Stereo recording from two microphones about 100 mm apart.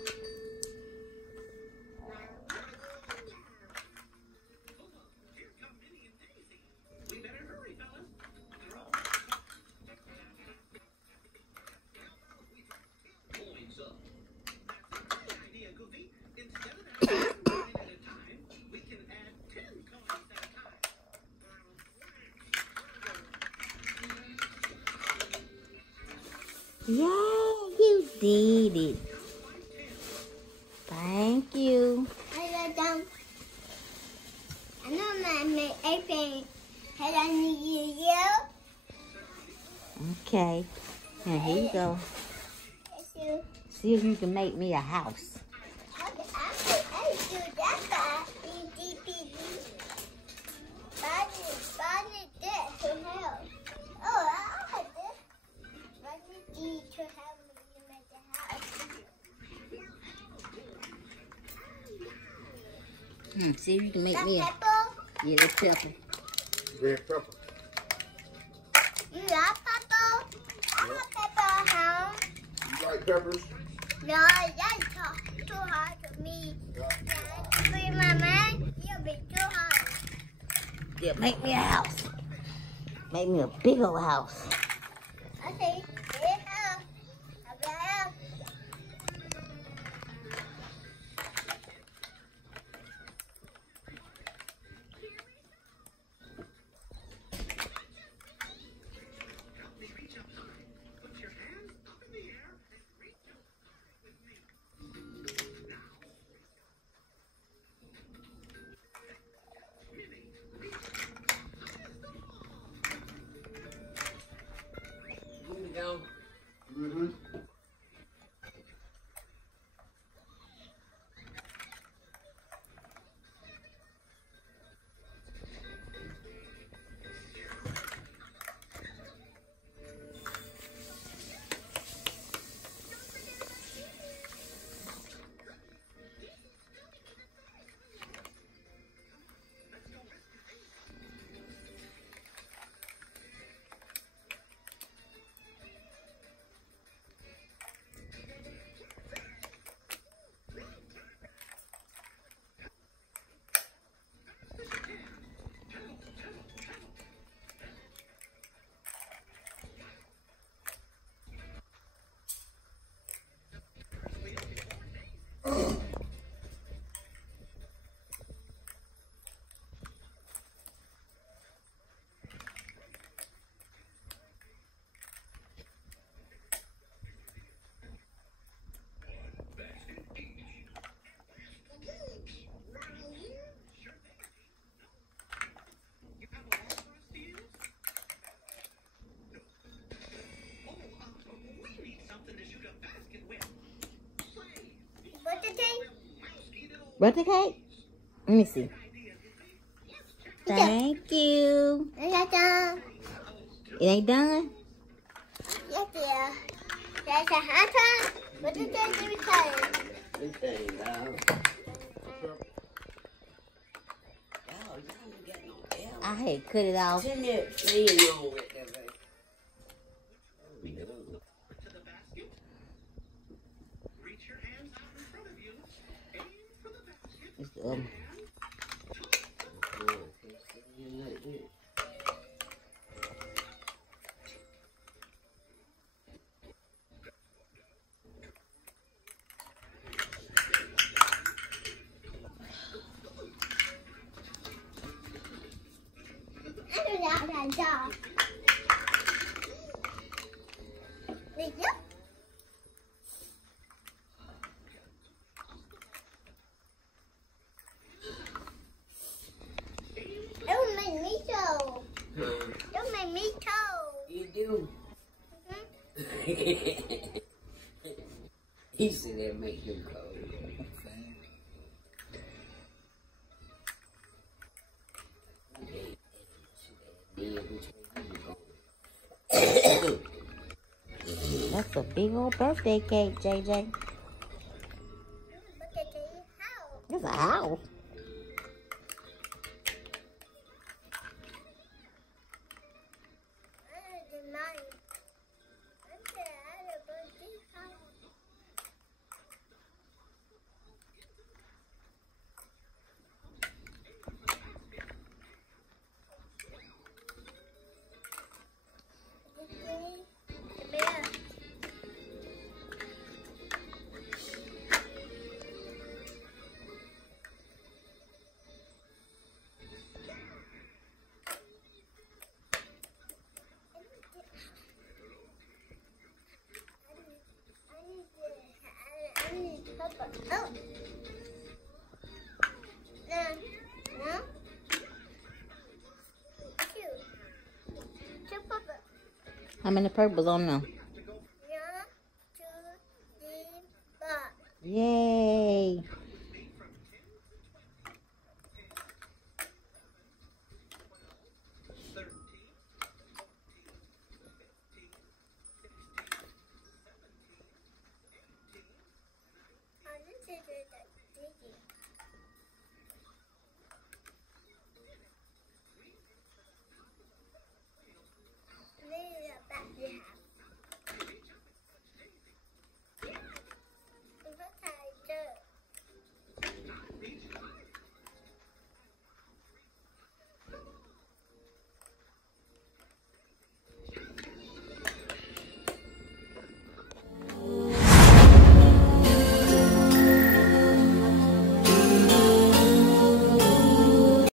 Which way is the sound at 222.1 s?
30° left (ahead or behind).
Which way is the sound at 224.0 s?
20° left (ahead or behind).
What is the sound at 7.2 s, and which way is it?
Music, 15° left (ahead or behind).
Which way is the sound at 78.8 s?
10° left (ahead or behind).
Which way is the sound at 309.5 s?
25° left (ahead or behind).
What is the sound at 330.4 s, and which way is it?
Music, 30° left (ahead or behind).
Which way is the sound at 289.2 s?
10° right (ahead or behind).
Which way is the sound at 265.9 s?
50° right (ahead or behind).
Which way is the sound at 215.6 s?
15° left (ahead or behind).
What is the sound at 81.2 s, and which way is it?
Speech, 15° right (ahead or behind).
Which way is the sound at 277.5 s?
25° left (ahead or behind).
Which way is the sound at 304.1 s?
35° left (ahead or behind).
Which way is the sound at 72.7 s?
30° left (ahead or behind).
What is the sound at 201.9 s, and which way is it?
Child singing, 25° right (ahead or behind).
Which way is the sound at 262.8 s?
5° right (ahead or behind).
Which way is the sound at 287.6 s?
35° left (ahead or behind).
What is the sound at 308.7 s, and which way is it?
Printer, 40° left (ahead or behind).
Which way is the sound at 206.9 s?
5° right (ahead or behind).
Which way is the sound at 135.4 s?
30° left (ahead or behind).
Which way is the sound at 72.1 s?
30° left (ahead or behind).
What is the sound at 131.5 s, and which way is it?
Finger snapping, 10° right (ahead or behind).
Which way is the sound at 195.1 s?
15° right (ahead or behind).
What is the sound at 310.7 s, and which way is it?
Music, 5° right (ahead or behind).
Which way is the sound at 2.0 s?
15° left (ahead or behind).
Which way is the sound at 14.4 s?
Centre (ahead or behind).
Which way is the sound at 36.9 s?
10° right (ahead or behind).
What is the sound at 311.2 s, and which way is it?
Music, 35° left (ahead or behind).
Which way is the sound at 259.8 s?
40° left (ahead or behind).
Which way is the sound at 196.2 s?
20° left (ahead or behind).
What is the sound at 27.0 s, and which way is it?
Child singing, 5° left (ahead or behind).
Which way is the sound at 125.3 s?
30° left (ahead or behind).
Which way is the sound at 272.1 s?
30° left (ahead or behind).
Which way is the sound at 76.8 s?
20° left (ahead or behind).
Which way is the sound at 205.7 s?
30° right (ahead or behind).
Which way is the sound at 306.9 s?
Centre (ahead or behind).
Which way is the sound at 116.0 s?
35° left (ahead or behind).